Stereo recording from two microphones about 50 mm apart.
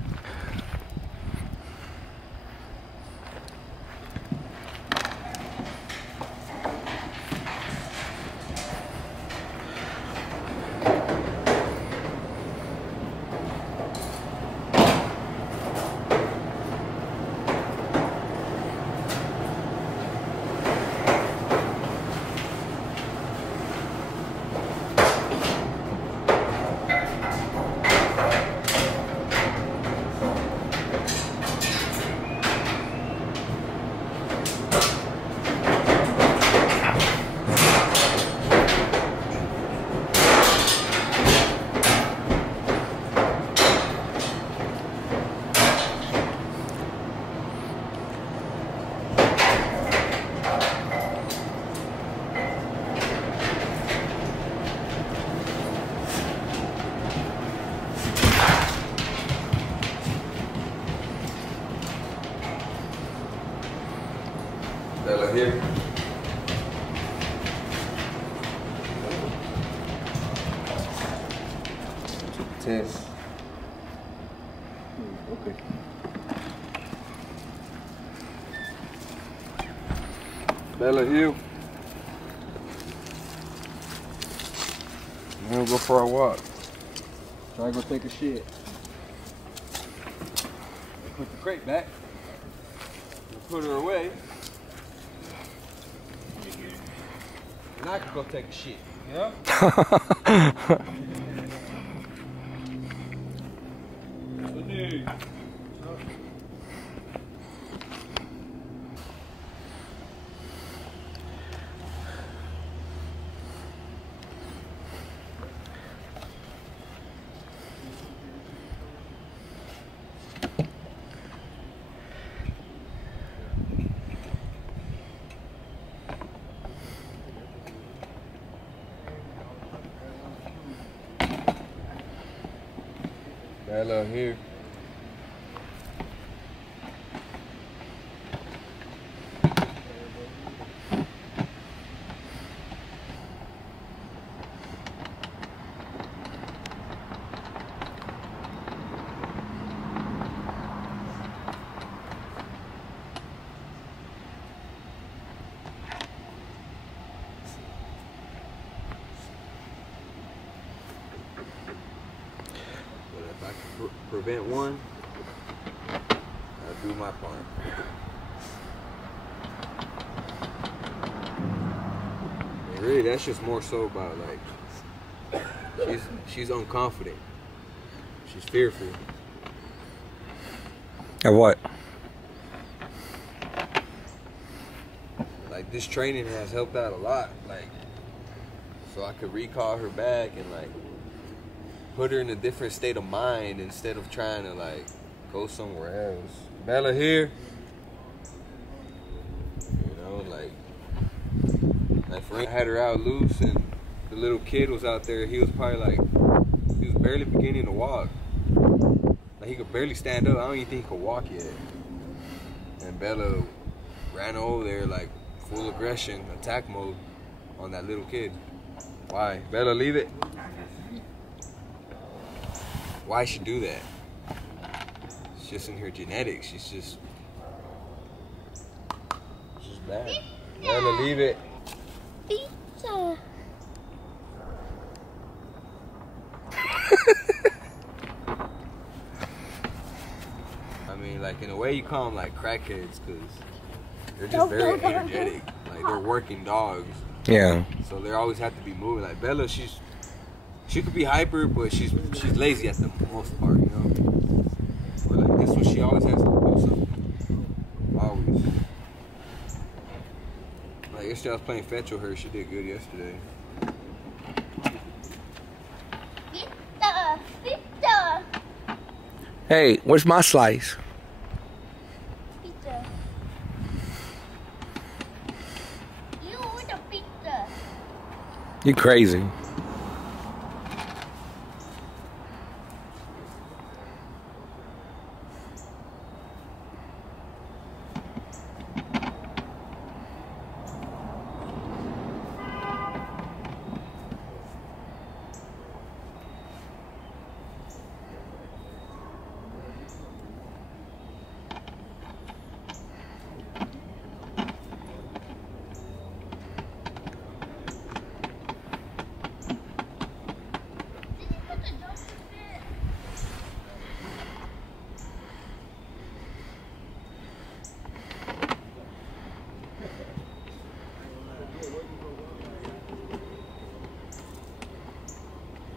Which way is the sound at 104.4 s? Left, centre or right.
Centre.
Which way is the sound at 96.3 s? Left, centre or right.
Centre.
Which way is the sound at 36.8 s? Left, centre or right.
Centre.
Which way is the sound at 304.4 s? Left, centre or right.
Centre.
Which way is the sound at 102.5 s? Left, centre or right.
Centre.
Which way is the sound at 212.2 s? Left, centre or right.
Centre.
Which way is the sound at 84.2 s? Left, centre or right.
Centre.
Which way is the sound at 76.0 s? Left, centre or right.
Centre.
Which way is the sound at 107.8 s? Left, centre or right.
Centre.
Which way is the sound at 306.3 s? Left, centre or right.
Centre.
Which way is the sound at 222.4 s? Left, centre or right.
Centre.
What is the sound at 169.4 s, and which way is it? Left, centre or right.
Train, centre.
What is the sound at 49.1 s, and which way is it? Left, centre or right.
Sliding door, centre.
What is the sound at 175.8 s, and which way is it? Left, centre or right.
A man's voice, centre.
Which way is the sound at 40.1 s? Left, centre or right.
Centre.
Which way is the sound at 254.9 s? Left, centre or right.
Centre.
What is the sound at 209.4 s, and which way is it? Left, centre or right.
Speech, centre.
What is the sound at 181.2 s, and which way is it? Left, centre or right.
Speech, centre.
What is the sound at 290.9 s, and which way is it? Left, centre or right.
Vehicle, centre.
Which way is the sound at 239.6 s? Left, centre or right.
Right.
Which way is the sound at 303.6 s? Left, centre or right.
Centre.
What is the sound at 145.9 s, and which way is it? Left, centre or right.
Train, centre.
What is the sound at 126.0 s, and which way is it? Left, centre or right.
Mechanisms, centre.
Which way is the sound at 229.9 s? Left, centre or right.
Centre.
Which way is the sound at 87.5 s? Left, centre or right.
Centre.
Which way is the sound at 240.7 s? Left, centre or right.
Centre.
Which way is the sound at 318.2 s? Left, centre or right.
Centre.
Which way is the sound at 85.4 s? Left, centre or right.
Centre.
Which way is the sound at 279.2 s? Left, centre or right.
Centre.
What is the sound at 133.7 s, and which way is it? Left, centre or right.
Speech, centre.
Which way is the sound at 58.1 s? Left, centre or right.
Centre.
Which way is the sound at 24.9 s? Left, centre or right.
Centre.